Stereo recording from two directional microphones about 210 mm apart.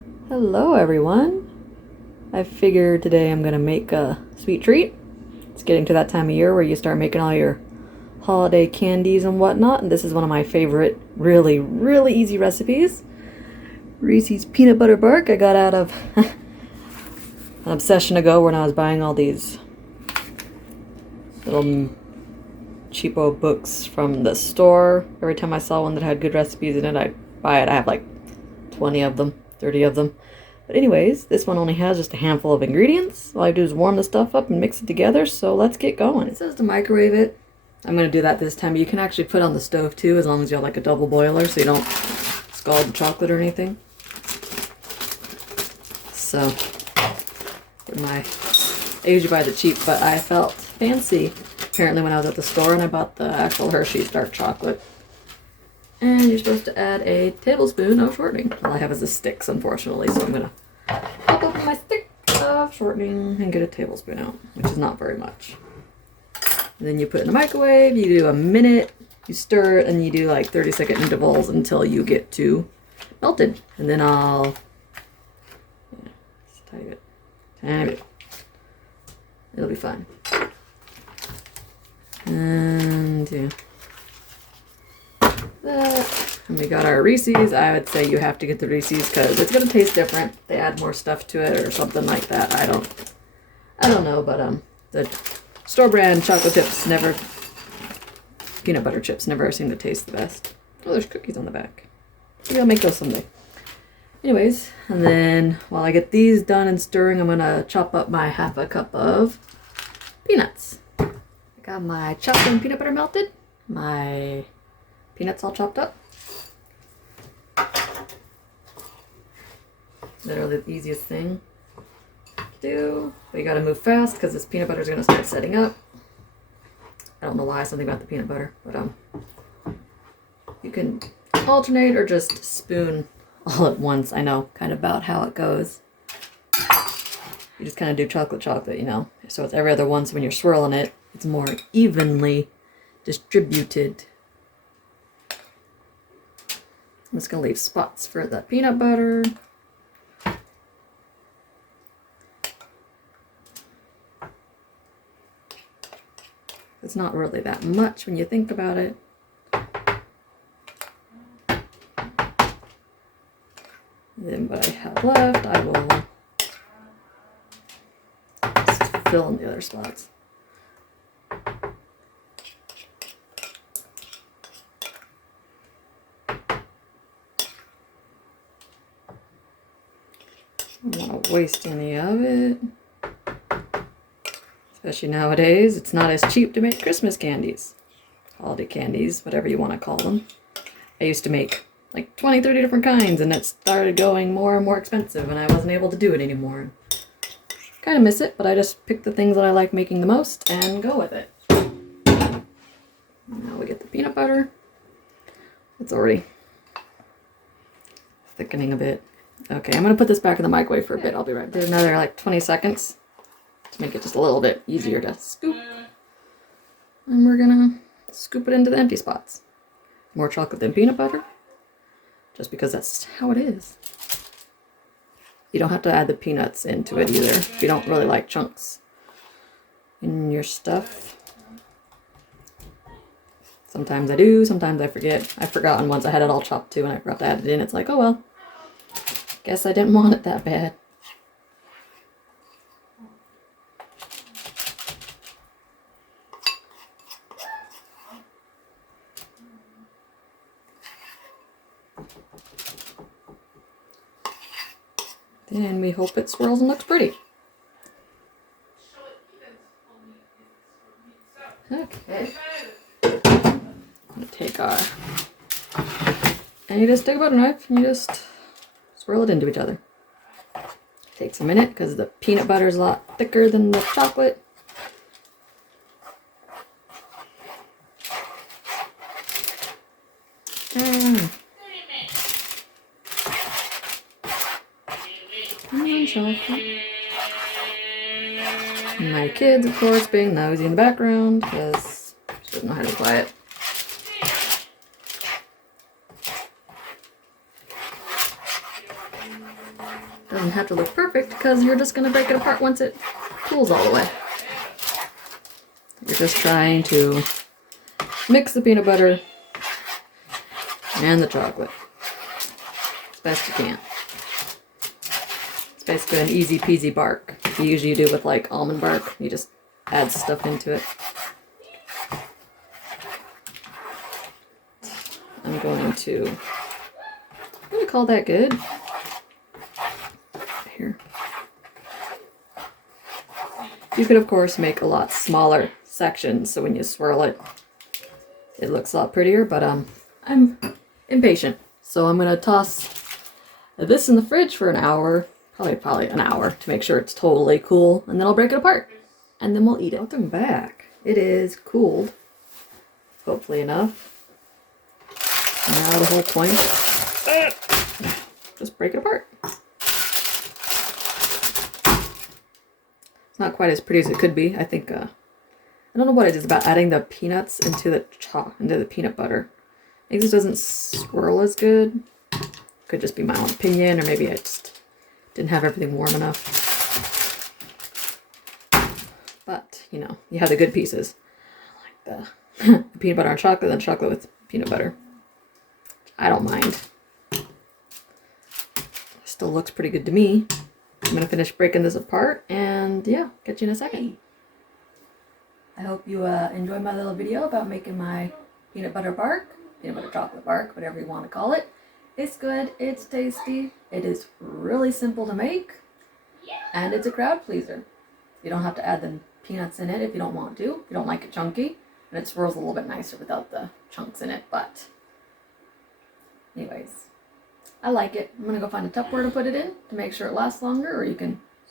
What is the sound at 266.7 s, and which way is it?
Speech, 30° left (ahead or behind).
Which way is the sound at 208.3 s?
35° left (ahead or behind).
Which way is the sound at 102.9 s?
35° left (ahead or behind).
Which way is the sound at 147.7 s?
50° left (ahead or behind).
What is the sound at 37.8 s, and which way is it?
Speech, 25° left (ahead or behind).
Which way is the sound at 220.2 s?
35° left (ahead or behind).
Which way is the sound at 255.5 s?
25° left (ahead or behind).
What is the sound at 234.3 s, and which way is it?
Speech, 30° left (ahead or behind).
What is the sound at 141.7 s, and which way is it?
Speech, 50° left (ahead or behind).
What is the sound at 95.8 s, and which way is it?
Speech, 40° left (ahead or behind).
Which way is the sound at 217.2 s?
45° left (ahead or behind).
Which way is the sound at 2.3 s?
5° right (ahead or behind).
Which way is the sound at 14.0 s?
5° right (ahead or behind).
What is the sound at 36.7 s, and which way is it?
Speech, 50° left (ahead or behind).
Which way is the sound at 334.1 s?
35° left (ahead or behind).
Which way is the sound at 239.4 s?
20° left (ahead or behind).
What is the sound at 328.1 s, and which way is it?
Speech, 35° left (ahead or behind).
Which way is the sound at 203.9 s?
45° left (ahead or behind).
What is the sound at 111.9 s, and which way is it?
Speech, 35° left (ahead or behind).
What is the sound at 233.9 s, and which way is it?
Speech, 30° left (ahead or behind).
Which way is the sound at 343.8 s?
25° left (ahead or behind).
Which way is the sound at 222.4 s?
35° left (ahead or behind).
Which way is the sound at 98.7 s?
45° left (ahead or behind).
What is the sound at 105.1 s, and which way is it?
Speech, 50° left (ahead or behind).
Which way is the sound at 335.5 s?
35° left (ahead or behind).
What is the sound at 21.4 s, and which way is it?
Speech, 5° right (ahead or behind).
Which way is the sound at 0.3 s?
5° right (ahead or behind).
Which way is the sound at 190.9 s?
35° left (ahead or behind).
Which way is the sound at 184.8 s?
35° left (ahead or behind).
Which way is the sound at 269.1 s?
30° left (ahead or behind).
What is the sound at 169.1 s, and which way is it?
Speech, 40° left (ahead or behind).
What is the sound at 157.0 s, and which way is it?
Speech, 40° left (ahead or behind).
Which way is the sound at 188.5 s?
35° left (ahead or behind).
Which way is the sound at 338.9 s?
30° left (ahead or behind).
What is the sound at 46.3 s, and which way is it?
Speech, 35° left (ahead or behind).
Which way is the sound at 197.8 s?
20° left (ahead or behind).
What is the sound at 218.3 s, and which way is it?
Speech, 40° left (ahead or behind).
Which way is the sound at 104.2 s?
20° left (ahead or behind).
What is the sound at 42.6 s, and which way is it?
Speech, 35° left (ahead or behind).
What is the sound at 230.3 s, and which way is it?
Speech, 30° left (ahead or behind).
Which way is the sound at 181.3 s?
35° left (ahead or behind).